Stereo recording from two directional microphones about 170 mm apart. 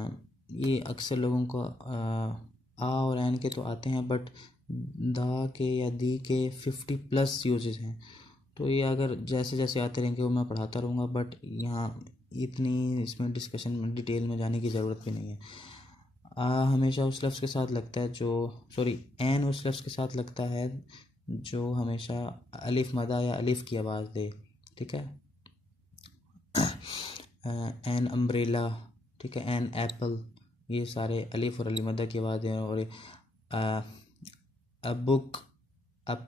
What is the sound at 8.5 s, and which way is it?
Speech, 30° left (ahead or behind).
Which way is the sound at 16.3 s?
30° left (ahead or behind).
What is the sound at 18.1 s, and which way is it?
Speech, 25° left (ahead or behind).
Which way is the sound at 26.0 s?
35° left (ahead or behind).